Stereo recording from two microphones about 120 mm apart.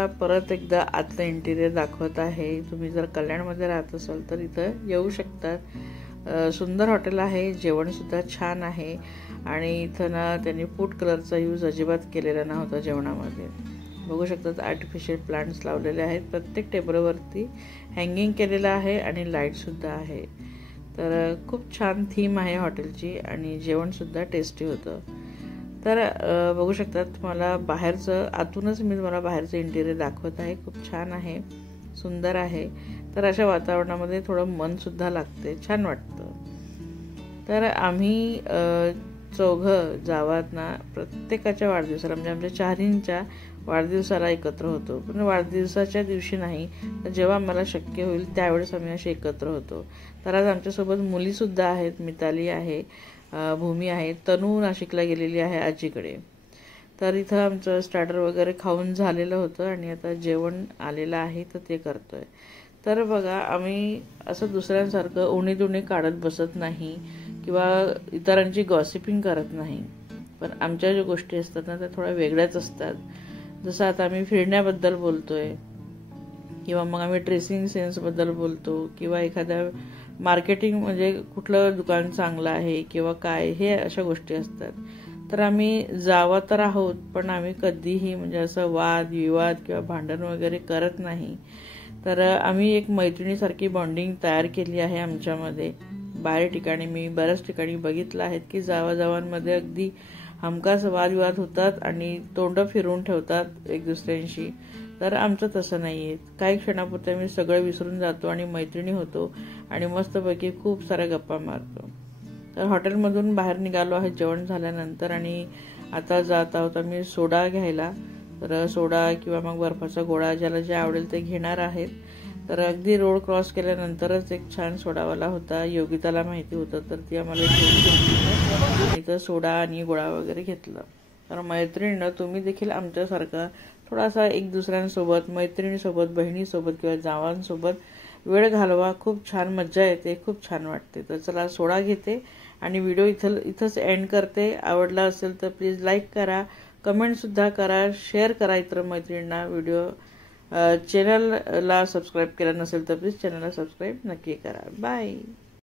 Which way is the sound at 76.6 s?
15° right (ahead or behind).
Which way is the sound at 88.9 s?
15° right (ahead or behind).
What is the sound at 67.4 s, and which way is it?
Speech, 10° right (ahead or behind).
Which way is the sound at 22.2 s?
5° right (ahead or behind).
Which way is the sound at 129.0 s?
20° right (ahead or behind).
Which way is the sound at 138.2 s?
20° right (ahead or behind).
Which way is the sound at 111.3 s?
20° right (ahead or behind).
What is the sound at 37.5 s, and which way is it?
Speech, 5° right (ahead or behind).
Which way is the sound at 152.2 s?
30° right (ahead or behind).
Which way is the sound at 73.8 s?
10° right (ahead or behind).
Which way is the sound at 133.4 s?
20° right (ahead or behind).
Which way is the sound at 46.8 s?
Centre (ahead or behind).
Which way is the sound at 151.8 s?
45° right (ahead or behind).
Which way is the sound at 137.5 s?
40° right (ahead or behind).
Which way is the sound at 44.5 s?
Centre (ahead or behind).